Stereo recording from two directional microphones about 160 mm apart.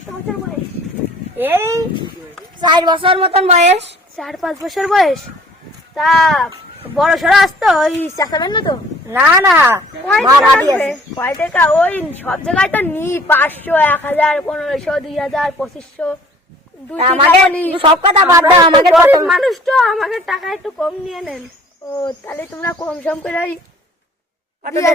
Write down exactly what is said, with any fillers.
এই চার বছর মতন বয়স। চার পাঁচ বছর বয়স। তা বড় সড়ো আসতো ওই চাষাবেন না তো? না না, কয় টাকা? ওই সব জায়গায় তো নি পাঁচশো, এক হাজার, পনেরোশো, দুই হাজার, পঁচিশশো। সব কথা বাদ দাও, আমাকে মানুষ তো আমাকে টাকা একটু কম নিয়ে নেন। ও তাহলে তোমরা কম সম করে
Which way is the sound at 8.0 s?
20° left (ahead or behind).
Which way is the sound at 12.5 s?
10° left (ahead or behind).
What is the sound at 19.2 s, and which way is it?
A woman's voice, centre (ahead or behind).